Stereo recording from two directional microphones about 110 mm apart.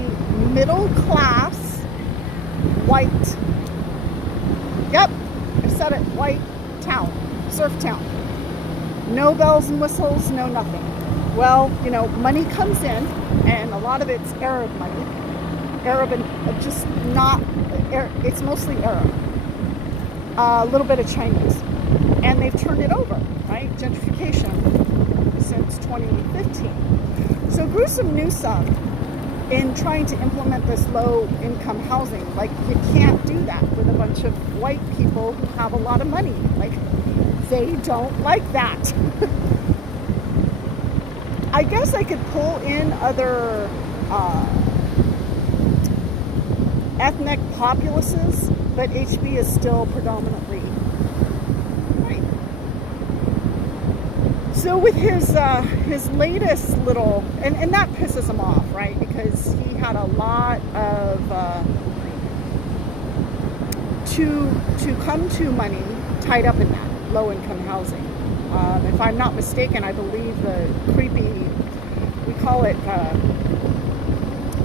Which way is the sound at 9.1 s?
30° right (ahead or behind).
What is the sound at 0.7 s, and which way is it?
Speech, 25° right (ahead or behind).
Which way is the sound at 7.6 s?
30° right (ahead or behind).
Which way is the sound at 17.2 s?
30° right (ahead or behind).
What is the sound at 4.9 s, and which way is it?
Vehicle, 25° right (ahead or behind).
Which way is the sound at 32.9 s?
20° right (ahead or behind).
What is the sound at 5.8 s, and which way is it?
Speech, 25° right (ahead or behind).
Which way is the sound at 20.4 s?
25° right (ahead or behind).